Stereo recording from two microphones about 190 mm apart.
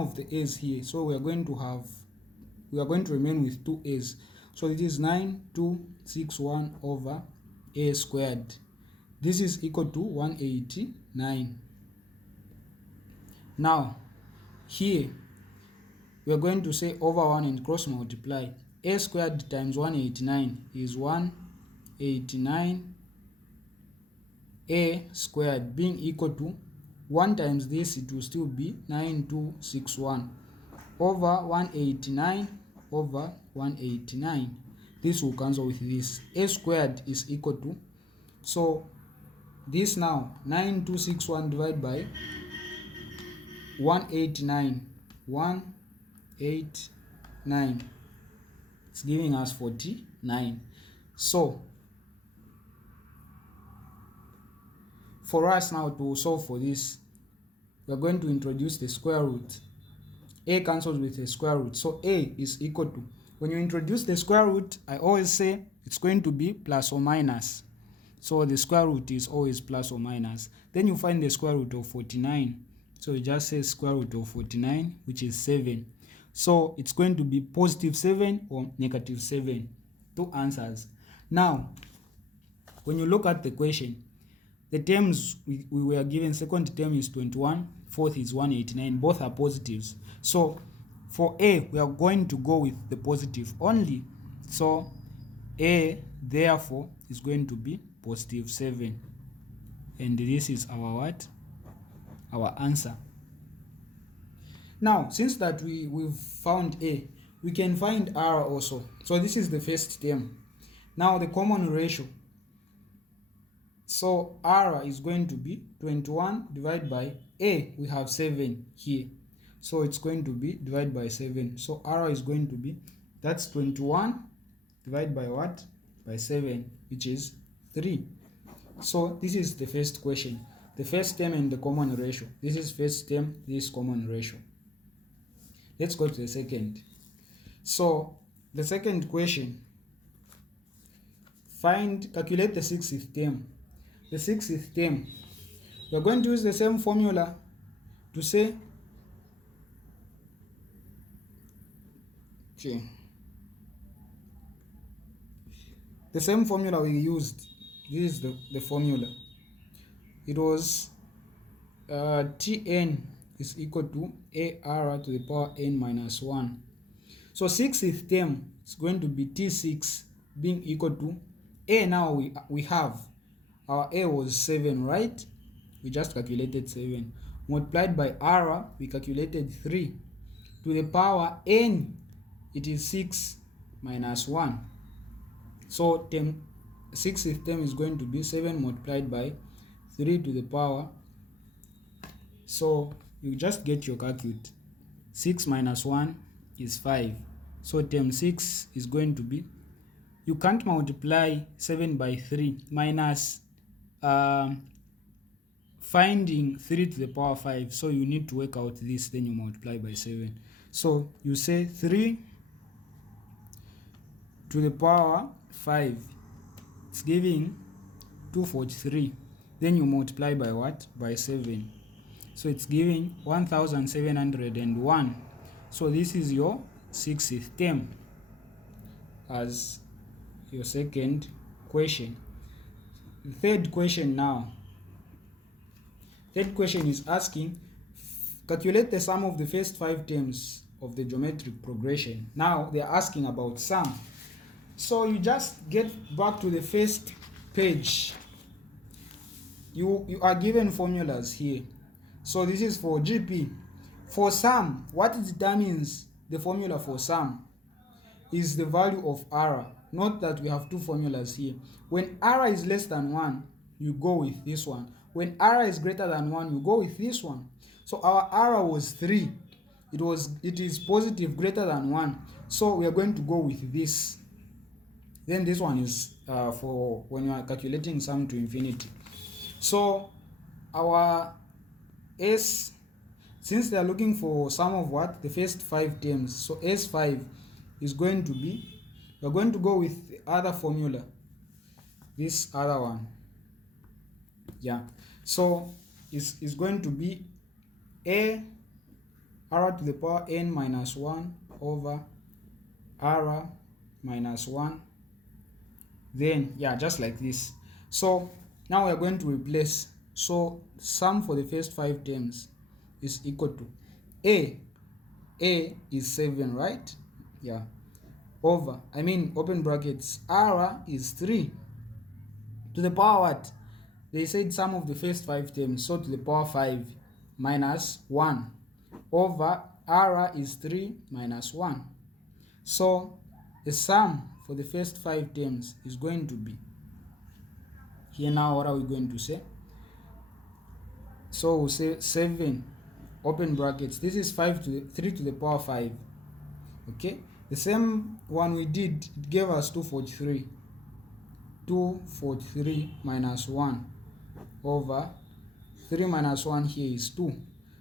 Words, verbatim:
of the a's here, so we are going to have we are going to remain with two a's. So it is nine two six one over a squared. This is equal to one hundred eighty-nine. Now here we are going to say over one and cross multiply. A squared times one hundred eighty-nine is one hundred eighty-nine a squared, being equal to one times this, it will still be nine two six one over one hundred eighty-nine over one hundred eighty-nine. This will cancel with this. A squared is equal to, so this now nine two six one divided by one hundred eighty-nine, one hundred eighty-nine, it's giving us forty-nine. So for us now to solve for this, we are going to introduce the square root. A cancels with the square root, so a is equal to, when you introduce the square root, I always say it's going to be plus or minus. So the square root is always plus or minus. Then you find the square root of forty-nine. So you just say square root of forty-nine, which is seven. So it's going to be positive seven or negative seven. Two answers. Now, when you look at the question, the terms we, we were given, second term is twenty-one, fourth is one hundred eighty-nine. Both are positives. So for A, we are going to go with the positive only. So A, therefore, is going to be positive seven. And this is our what? Our answer. Now, since that we, we've found A, we can find R also. So this is the first term. Now the common ratio. So R is going to be twenty-one divided by A. We have seven here. So it's going to be divided by seven. So R is going to be, that's twenty-one divided by what? By seven, which is three. So this is the first question. The first term and the common ratio. This is first term, this is common ratio. Let's go to the second. So the second question, find, calculate the sixth term. The sixth term, we are going to use the same formula to say, okay, the same formula we used, this is the, the formula. It was uh, Tn is equal to Ar to the power n minus one. So sixth term is going to be T six being equal to A. Now we, we have our A was seven, right? We just calculated seven. Multiplied by R, we calculated three. To the power n, it is six minus one. So term, sixth term is going to be seven multiplied by three to the power So you just get your calculate. six minus one is five. So term six is going to be, you can't multiply seven by three minus uh, finding three to the power five. So you need to work out this, then you multiply by seven. So you say three to the power five. It's giving two hundred forty-three. Then you multiply by what? By seven. So it's giving one thousand seven hundred one. So this is your sixth term as your second question. The third question now. Third question is asking, calculate the sum of the first five terms of the geometric progression. Now they're asking about sum. So you just get back to the first page. You, you are given formulas here. So this is for G P. For sum, what it determines the formula for sum is the value of R. Note that we have two formulas here. When R is less than one, you go with this one. When R is greater than one, you go with this one. So our R was three. It was it is positive greater than one. So we are going to go with this. Then this one is uh, for when you are calculating sum to infinity. So our S, since they are looking for sum of what? The first five terms. So S five is going to be, we are going to go with the other formula. This other one. Yeah. So it's, it's going to be A R to the power n minus one over R minus one. Then, yeah, just like this. So now we are going to replace. So sum for the first five terms is equal to A. A is seven, right? Yeah. Over, I mean, open brackets, R is three. To the power what? They said sum of the first five terms. So to the power five minus one. Over R is three minus one. So the sum for the first five terms is going to be, here now what are we going to say? So we'll say seven, open brackets, this is five to the, three to the power five. Okay, the same one we did, it gave us two hundred forty-three. two hundred forty-three minus one over three minus one here is two.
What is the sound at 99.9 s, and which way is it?
Speech, 40° left (ahead or behind).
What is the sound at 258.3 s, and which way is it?
Speech, 30° left (ahead or behind).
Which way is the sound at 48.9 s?
25° left (ahead or behind).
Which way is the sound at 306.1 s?
35° left (ahead or behind).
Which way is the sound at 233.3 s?
30° left (ahead or behind).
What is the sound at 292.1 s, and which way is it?
Speech, 30° left (ahead or behind).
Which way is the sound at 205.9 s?
45° left (ahead or behind).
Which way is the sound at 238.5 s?
30° left (ahead or behind).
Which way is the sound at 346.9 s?
35° left (ahead or behind).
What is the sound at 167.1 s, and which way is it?
Speech, 30° left (ahead or behind).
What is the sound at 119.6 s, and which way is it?
Speech, 40° left (ahead or behind).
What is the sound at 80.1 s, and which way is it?
Speech, 45° left (ahead or behind).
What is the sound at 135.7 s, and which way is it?
Speech, 30° left (ahead or behind).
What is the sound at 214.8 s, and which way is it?
Speech, 50° left (ahead or behind).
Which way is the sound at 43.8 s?
30° left (ahead or behind).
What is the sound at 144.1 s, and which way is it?
Speech, 30° left (ahead or behind).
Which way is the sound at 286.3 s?
30° left (ahead or behind).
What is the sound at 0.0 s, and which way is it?
Speech, 30° left (ahead or behind).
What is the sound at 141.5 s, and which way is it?
Speech, 30° left (ahead or behind).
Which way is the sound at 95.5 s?
40° left (ahead or behind).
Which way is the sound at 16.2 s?
30° left (ahead or behind).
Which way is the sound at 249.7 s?
30° left (ahead or behind).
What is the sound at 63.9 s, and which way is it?
Speech, 30° left (ahead or behind).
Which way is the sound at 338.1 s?
30° left (ahead or behind).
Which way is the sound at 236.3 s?
30° left (ahead or behind).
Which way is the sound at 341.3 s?
25° left (ahead or behind).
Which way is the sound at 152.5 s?
35° left (ahead or behind).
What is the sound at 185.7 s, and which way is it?
Speech, 30° left (ahead or behind).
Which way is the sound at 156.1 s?
30° left (ahead or behind).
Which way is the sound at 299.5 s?
35° left (ahead or behind).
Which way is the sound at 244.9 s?
40° left (ahead or behind).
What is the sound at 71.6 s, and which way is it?
Speech, 45° left (ahead or behind).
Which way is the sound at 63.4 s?
10° left (ahead or behind).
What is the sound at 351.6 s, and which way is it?
Speech, 30° left (ahead or behind).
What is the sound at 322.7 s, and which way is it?
A man's voice, 30° left (ahead or behind).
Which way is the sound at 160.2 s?
35° left (ahead or behind).